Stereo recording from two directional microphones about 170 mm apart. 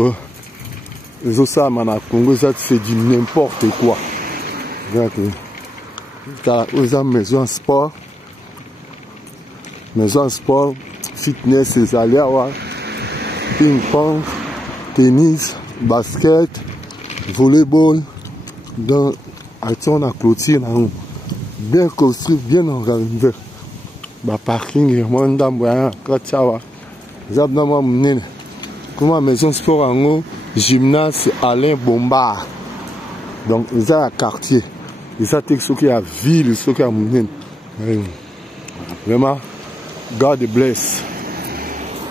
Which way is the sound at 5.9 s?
30° left (ahead or behind).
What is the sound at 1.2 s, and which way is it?
Speech, 15° left (ahead or behind).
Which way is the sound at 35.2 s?
15° left (ahead or behind).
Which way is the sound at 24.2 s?
Centre (ahead or behind).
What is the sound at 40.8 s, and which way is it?
Vehicle, 55° right (ahead or behind).